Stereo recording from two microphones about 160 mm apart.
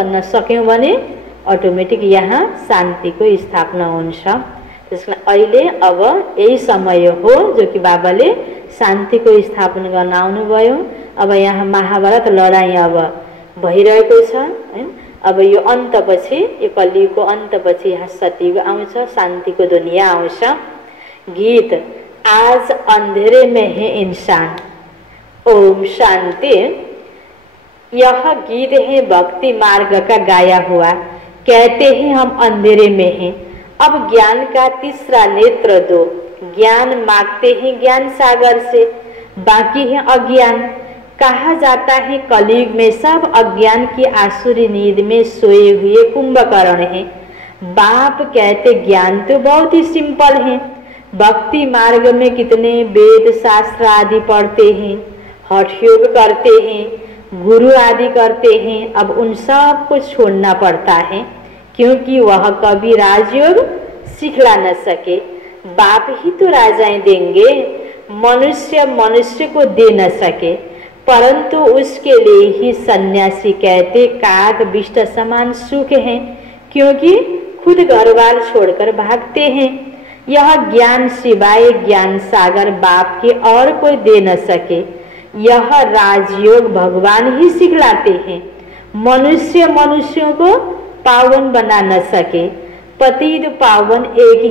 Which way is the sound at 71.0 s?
45° right (ahead or behind).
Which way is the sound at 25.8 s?
45° right (ahead or behind).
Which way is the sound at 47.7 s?
45° right (ahead or behind).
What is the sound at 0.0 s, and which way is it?
A woman's voice, 50° right (ahead or behind).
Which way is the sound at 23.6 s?
50° right (ahead or behind).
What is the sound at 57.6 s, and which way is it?
A woman's voice, 45° right (ahead or behind).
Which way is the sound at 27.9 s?
45° right (ahead or behind).